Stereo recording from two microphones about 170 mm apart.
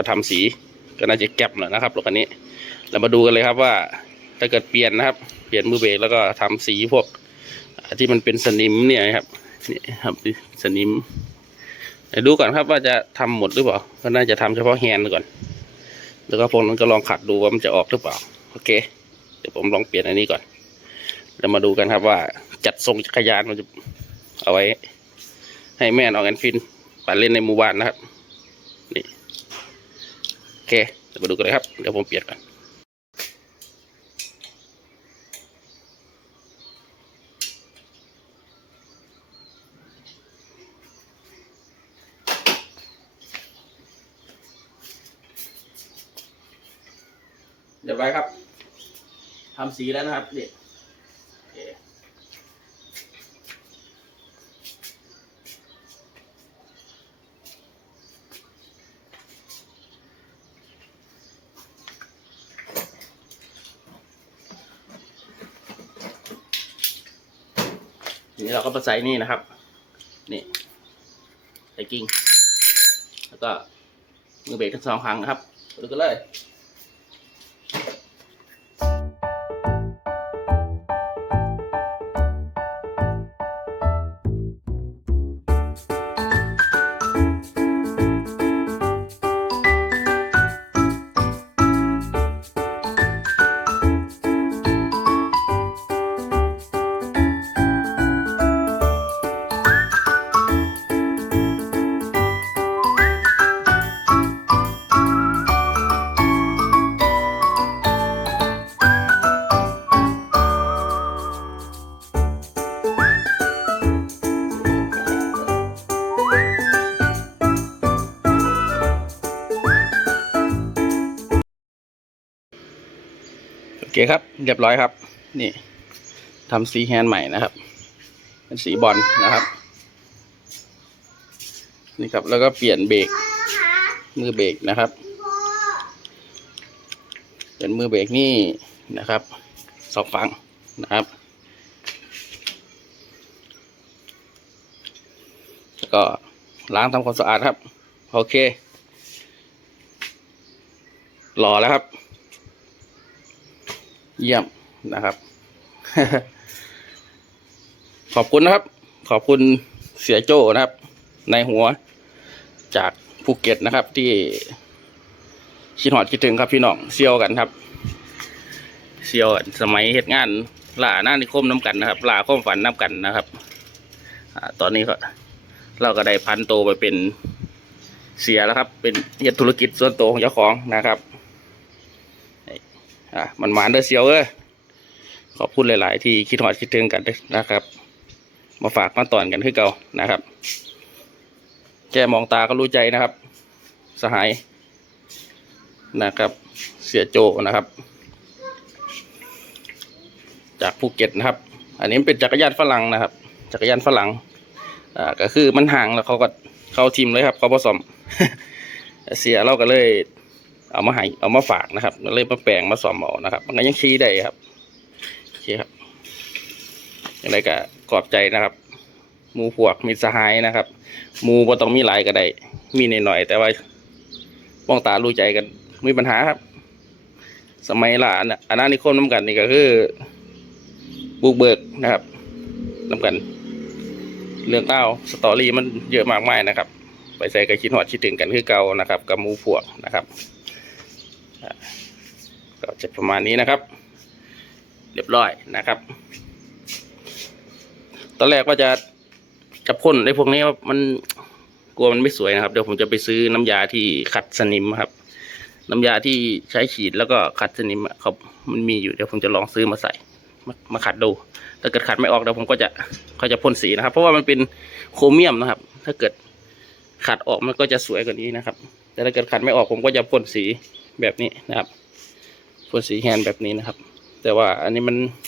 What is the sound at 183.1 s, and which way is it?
Speech, 15° left (ahead or behind).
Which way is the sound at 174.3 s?
20° left (ahead or behind).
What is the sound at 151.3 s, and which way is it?
Speech, 10° left (ahead or behind).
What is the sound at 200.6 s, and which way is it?
Speech, 10° left (ahead or behind).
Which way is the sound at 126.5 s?
Centre (ahead or behind).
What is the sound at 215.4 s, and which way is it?
Speech, 10° left (ahead or behind).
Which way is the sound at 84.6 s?
Centre (ahead or behind).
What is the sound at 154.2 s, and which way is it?
Speech, 15° left (ahead or behind).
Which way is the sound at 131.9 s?
5° left (ahead or behind).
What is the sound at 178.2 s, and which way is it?
Speech, 20° left (ahead or behind).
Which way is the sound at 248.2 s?
5° left (ahead or behind).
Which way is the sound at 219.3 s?
20° left (ahead or behind).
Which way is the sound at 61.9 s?
40° left (ahead or behind).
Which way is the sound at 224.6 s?
20° left (ahead or behind).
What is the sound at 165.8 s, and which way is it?
Speech, 5° left (ahead or behind).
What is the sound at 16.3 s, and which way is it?
Speech, 5° left (ahead or behind).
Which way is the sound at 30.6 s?
5° left (ahead or behind).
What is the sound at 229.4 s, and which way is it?
Speech, 15° left (ahead or behind).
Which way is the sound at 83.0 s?
20° left (ahead or behind).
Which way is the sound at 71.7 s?
10° left (ahead or behind).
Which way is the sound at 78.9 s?
25° left (ahead or behind).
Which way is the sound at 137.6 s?
Centre (ahead or behind).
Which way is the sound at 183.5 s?
15° left (ahead or behind).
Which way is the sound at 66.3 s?
50° left (ahead or behind).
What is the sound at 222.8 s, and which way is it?
Speech, 5° left (ahead or behind).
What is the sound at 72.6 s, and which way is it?
Bicycle bell, centre (ahead or behind).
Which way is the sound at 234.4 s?
20° left (ahead or behind).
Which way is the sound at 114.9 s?
Centre (ahead or behind).